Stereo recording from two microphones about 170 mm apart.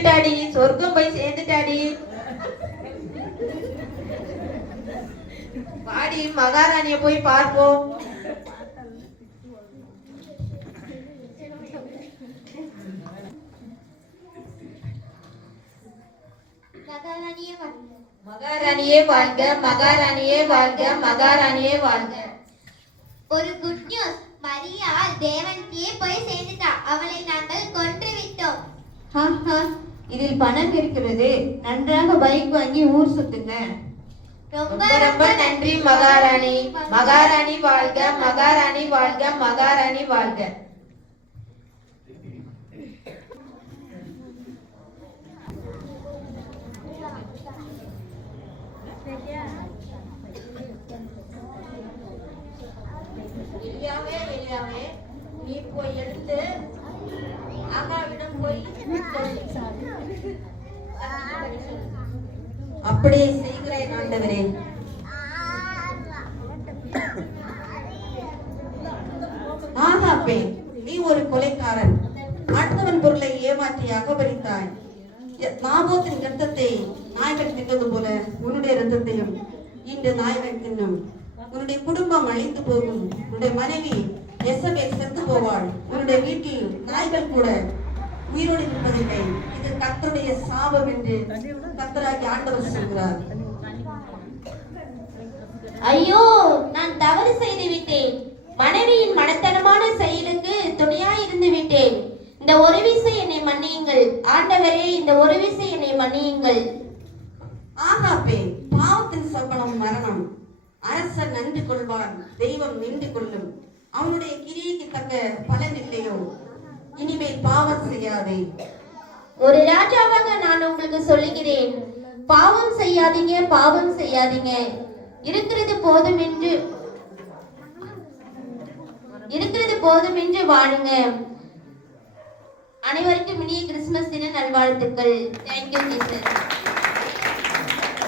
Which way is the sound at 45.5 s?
Centre (ahead or behind).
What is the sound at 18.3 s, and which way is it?
A woman's voice, 25° right (ahead or behind).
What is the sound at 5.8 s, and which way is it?
A woman's voice, 25° right (ahead or behind).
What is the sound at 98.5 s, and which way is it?
A woman's voice, 35° right (ahead or behind).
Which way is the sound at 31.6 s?
20° right (ahead or behind).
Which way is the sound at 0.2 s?
25° right (ahead or behind).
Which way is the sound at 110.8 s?
35° right (ahead or behind).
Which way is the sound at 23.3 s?
25° right (ahead or behind).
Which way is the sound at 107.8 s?
30° right (ahead or behind).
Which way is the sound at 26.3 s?
20° right (ahead or behind).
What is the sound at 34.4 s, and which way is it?
A child's voice, 20° right (ahead or behind).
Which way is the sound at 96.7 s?
35° right (ahead or behind).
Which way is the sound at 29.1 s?
20° right (ahead or behind).